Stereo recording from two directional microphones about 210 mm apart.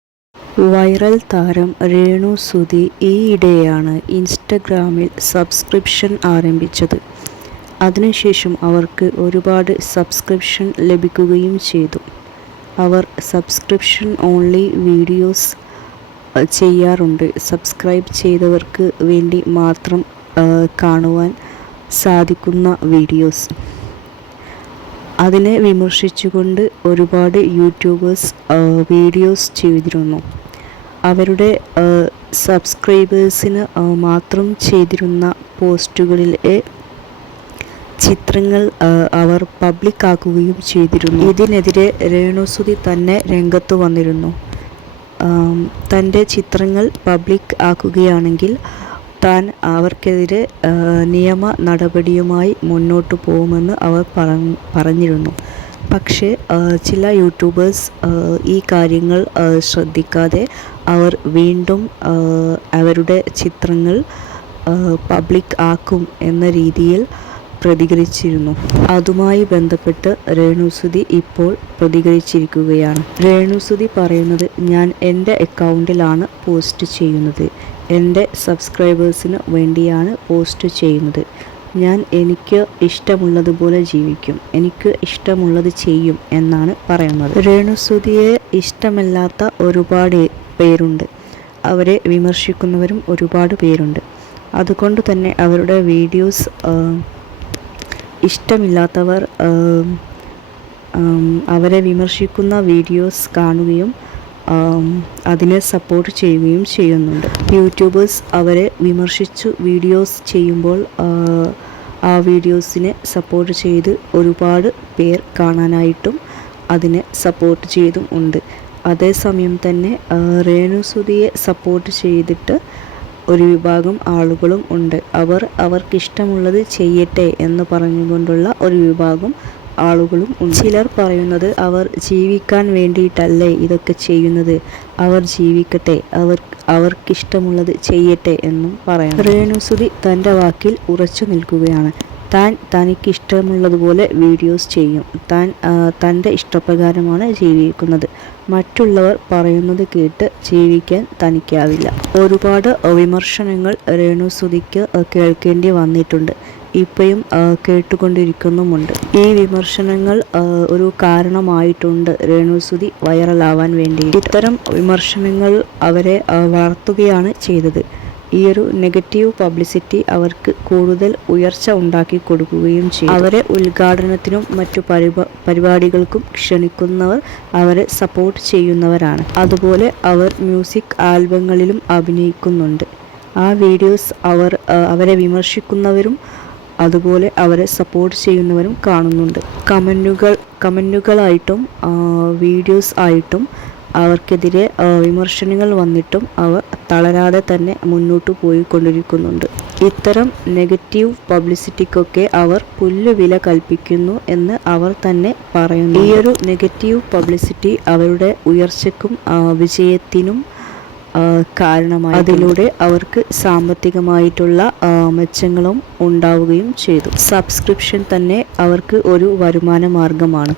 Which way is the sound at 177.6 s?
60° right (ahead or behind).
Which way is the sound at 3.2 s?
60° right (ahead or behind).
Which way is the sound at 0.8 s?
60° right (ahead or behind).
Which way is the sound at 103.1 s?
75° right (ahead or behind).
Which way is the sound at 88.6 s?
55° right (ahead or behind).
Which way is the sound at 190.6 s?
55° right (ahead or behind).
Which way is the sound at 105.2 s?
60° right (ahead or behind).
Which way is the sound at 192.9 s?
60° right (ahead or behind).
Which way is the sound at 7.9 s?
55° right (ahead or behind).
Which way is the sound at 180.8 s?
60° right (ahead or behind).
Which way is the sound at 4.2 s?
75° right (ahead or behind).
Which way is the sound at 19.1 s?
60° right (ahead or behind).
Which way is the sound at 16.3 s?
55° right (ahead or behind).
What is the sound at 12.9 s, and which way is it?
Speech, 60° right (ahead or behind).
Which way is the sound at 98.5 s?
60° right (ahead or behind).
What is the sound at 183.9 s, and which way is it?
Speech, 75° right (ahead or behind).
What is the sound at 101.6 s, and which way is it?
Speech, 60° right (ahead or behind).